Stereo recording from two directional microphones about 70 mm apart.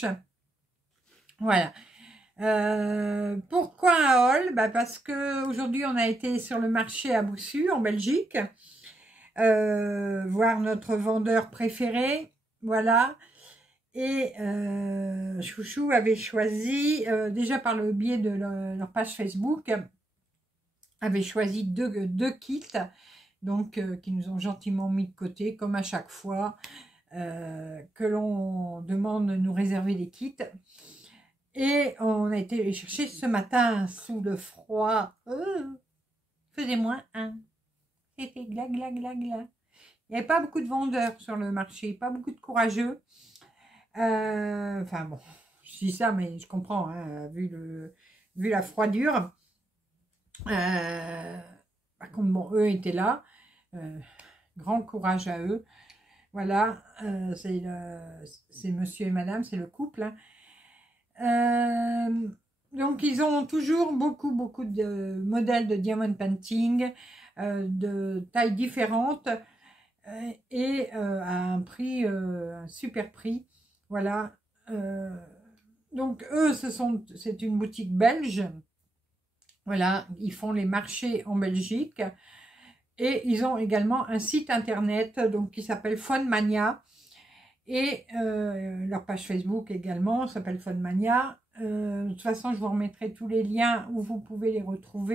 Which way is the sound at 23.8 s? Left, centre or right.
Centre.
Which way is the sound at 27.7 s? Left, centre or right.
Centre.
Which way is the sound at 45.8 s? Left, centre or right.
Right.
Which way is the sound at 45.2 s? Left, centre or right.
Centre.